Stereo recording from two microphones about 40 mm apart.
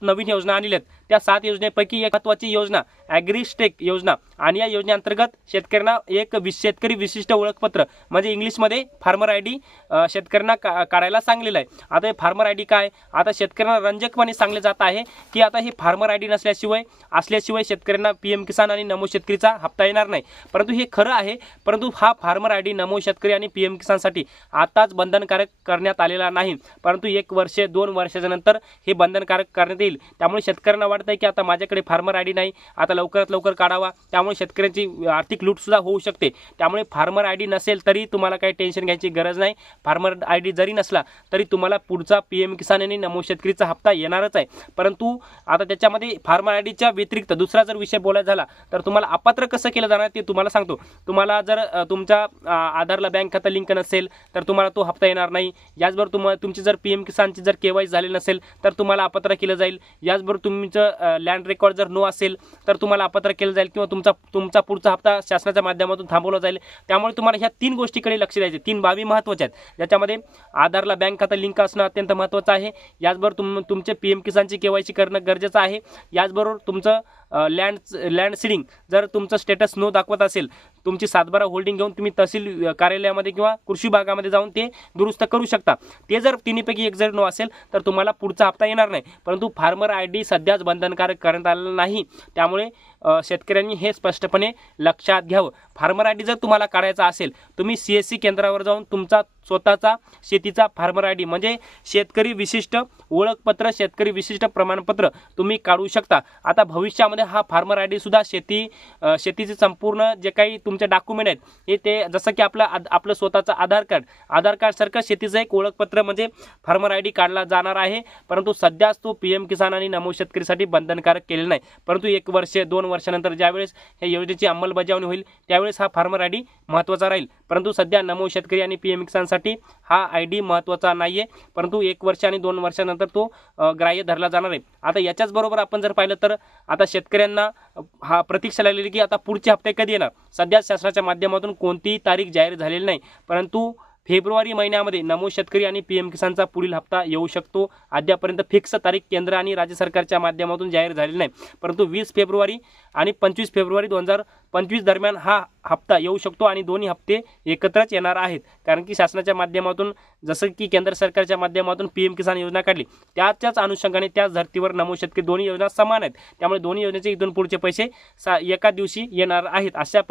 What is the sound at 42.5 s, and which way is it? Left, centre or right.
Speech, right.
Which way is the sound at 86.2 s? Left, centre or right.
Centre.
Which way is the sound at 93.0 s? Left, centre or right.
Centre.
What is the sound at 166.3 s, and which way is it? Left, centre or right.
Speech, right.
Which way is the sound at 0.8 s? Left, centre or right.
Right.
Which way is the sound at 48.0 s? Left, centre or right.
Right.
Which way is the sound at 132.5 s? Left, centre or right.
Right.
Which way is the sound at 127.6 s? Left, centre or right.
Right.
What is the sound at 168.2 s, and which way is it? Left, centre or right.
Speech, centre.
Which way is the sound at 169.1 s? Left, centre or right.
Right.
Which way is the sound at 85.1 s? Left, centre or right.
Right.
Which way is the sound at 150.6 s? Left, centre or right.
Centre.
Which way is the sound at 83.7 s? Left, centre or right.
Centre.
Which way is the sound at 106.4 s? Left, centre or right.
Right.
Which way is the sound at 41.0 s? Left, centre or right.
Right.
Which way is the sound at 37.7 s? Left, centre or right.
Centre.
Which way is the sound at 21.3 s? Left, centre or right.
Right.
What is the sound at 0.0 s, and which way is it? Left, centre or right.
A man's voice, centre.